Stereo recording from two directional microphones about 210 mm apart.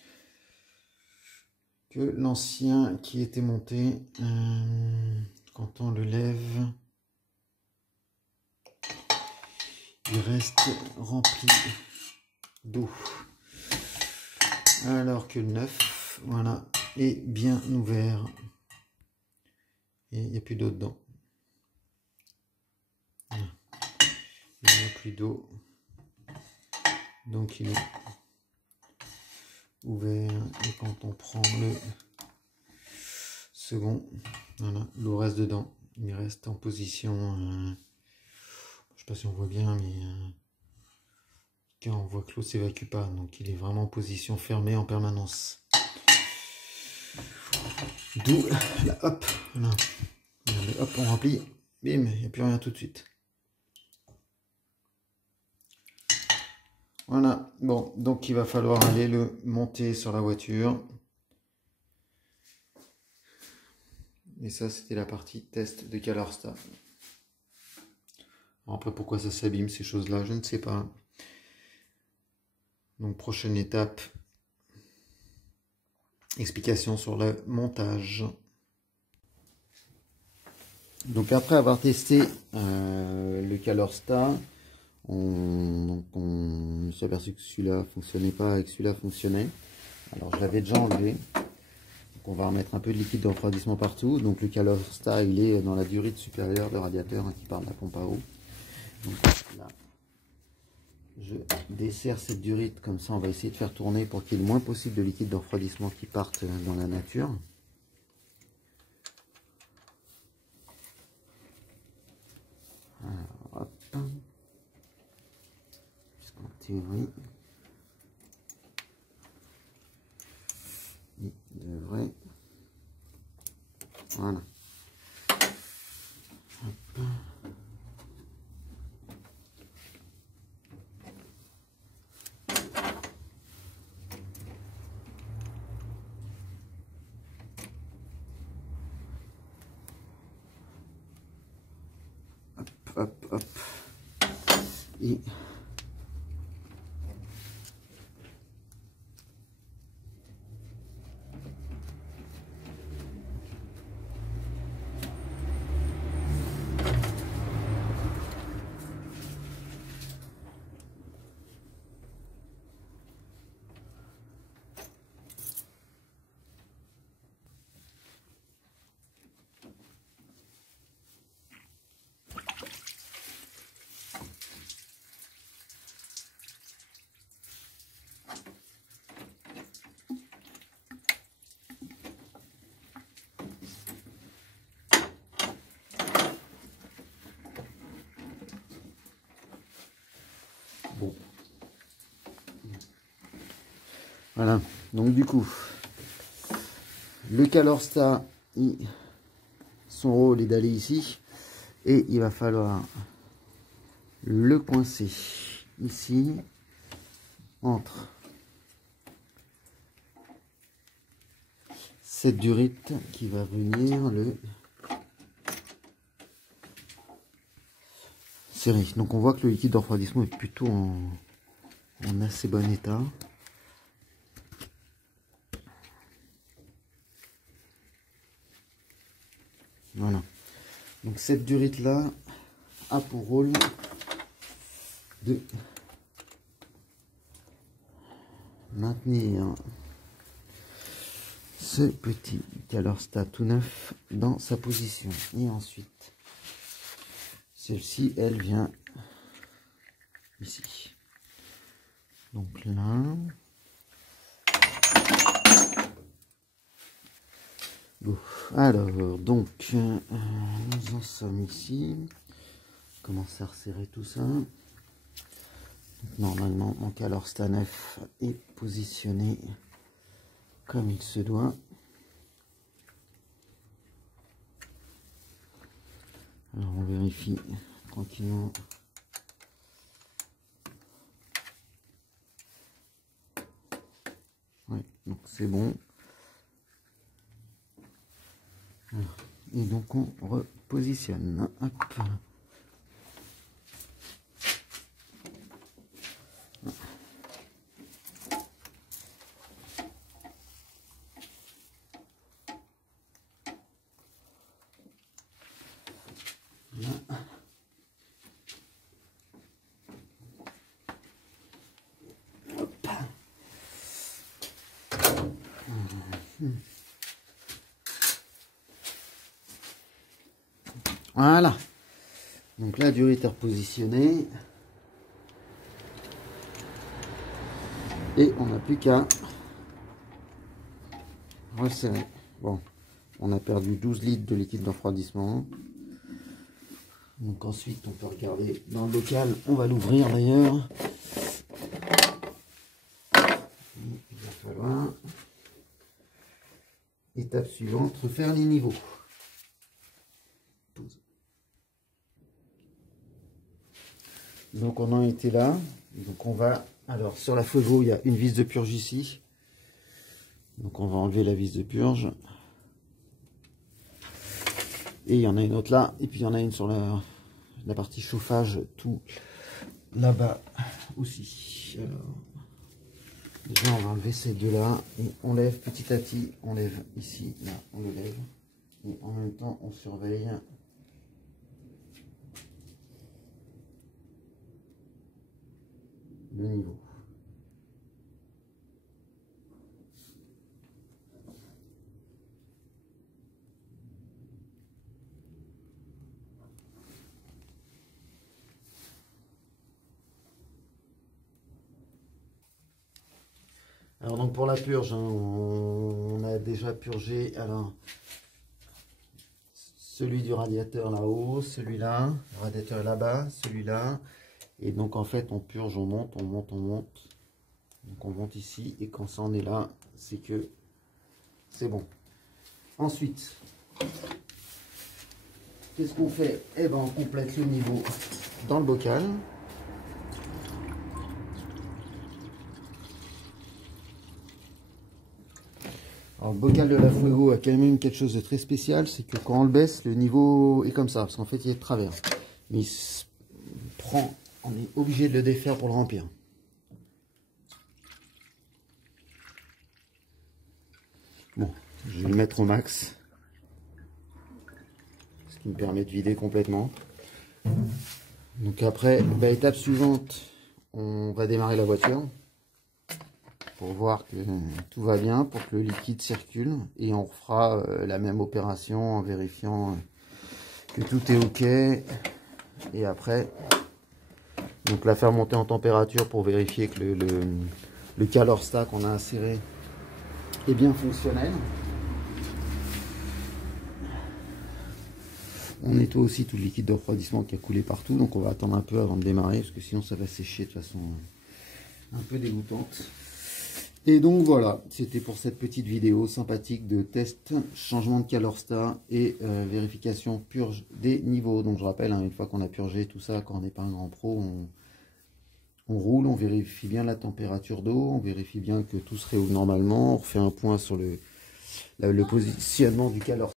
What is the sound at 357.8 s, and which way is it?
Speech, 45° left (ahead or behind).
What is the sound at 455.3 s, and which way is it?
Speech, 40° right (ahead or behind).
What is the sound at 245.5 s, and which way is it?
Speech, centre (ahead or behind).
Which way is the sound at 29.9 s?
5° left (ahead or behind).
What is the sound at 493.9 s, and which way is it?
Speech, 30° left (ahead or behind).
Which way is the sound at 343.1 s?
Centre (ahead or behind).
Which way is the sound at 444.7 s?
50° right (ahead or behind).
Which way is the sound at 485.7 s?
40° left (ahead or behind).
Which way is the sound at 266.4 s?
15° left (ahead or behind).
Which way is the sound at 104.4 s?
Centre (ahead or behind).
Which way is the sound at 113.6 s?
15° left (ahead or behind).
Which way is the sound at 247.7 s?
30° left (ahead or behind).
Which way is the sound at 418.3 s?
30° right (ahead or behind).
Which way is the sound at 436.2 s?
45° right (ahead or behind).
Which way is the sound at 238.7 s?
10° left (ahead or behind).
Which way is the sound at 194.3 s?
15° left (ahead or behind).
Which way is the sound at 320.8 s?
25° left (ahead or behind).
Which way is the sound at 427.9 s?
Centre (ahead or behind).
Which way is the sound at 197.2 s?
20° left (ahead or behind).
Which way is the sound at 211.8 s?
30° left (ahead or behind).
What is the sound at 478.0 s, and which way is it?
Speech, 15° right (ahead or behind).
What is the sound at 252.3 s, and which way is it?
Speech, 10° left (ahead or behind).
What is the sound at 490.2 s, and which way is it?
Speech, 45° left (ahead or behind).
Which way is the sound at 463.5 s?
20° right (ahead or behind).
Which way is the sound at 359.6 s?
20° left (ahead or behind).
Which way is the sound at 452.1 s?
40° right (ahead or behind).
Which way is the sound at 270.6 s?
20° left (ahead or behind).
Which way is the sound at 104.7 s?
15° left (ahead or behind).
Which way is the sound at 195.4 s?
15° left (ahead or behind).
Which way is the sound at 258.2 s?
15° left (ahead or behind).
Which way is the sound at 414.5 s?
35° right (ahead or behind).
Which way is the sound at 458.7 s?
20° right (ahead or behind).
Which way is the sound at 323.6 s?
15° left (ahead or behind).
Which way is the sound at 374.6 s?
30° left (ahead or behind).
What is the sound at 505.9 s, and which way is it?
Speech, 40° left (ahead or behind).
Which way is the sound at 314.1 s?
Centre (ahead or behind).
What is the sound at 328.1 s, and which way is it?
Speech, 25° left (ahead or behind).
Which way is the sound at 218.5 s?
25° left (ahead or behind).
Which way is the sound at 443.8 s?
Centre (ahead or behind).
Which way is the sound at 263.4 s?
10° left (ahead or behind).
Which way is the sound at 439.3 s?
15° right (ahead or behind).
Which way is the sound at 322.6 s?
45° left (ahead or behind).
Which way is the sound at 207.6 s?
15° left (ahead or behind).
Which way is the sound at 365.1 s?
30° left (ahead or behind).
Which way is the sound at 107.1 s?
10° left (ahead or behind).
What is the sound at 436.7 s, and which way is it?
Speech, 45° right (ahead or behind).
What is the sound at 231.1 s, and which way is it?
Speech, 40° left (ahead or behind).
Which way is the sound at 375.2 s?
50° left (ahead or behind).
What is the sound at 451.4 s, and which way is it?
Speech, 25° right (ahead or behind).